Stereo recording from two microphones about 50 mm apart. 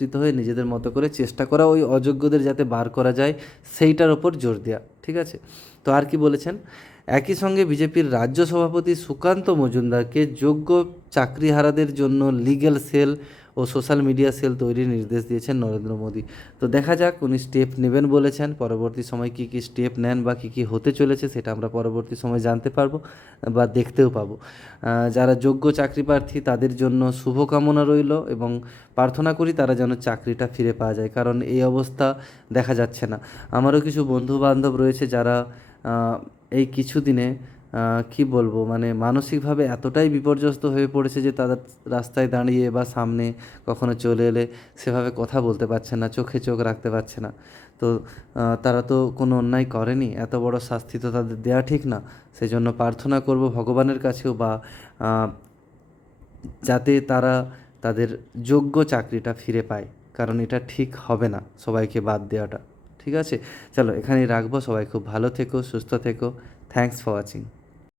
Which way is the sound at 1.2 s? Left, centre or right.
Left.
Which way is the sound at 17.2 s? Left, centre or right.
Left.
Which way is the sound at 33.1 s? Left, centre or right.
Left.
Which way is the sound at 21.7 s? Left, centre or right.
Right.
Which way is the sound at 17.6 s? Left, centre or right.
Left.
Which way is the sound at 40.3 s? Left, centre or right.
Left.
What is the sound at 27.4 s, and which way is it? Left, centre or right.
Speech, centre.